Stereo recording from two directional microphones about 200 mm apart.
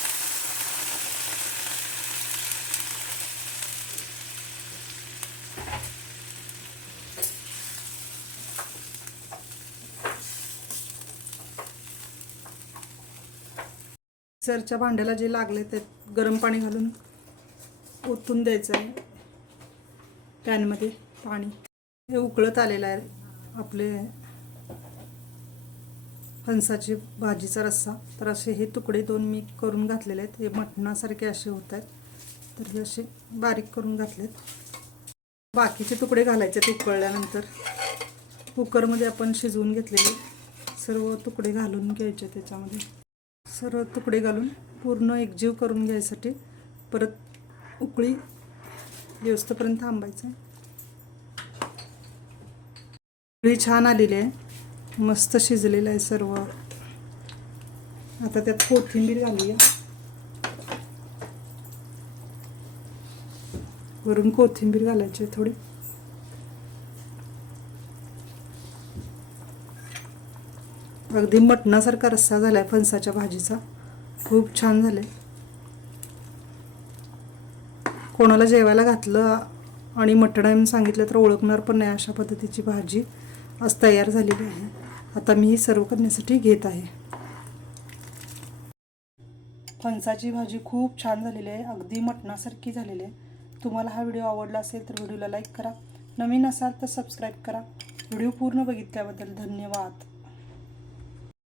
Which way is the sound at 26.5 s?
60° left (ahead or behind).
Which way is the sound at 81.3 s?
60° left (ahead or behind).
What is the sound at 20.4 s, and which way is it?
A woman's voice, 50° left (ahead or behind).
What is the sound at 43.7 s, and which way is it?
Speech, 55° left (ahead or behind).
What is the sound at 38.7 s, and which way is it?
A woman's voice, 55° left (ahead or behind).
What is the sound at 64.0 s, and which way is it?
Speech, 55° left (ahead or behind).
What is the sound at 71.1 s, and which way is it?
Speech, 60° left (ahead or behind).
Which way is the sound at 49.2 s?
60° left (ahead or behind).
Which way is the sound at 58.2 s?
80° left.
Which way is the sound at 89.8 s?
10° right (ahead or behind).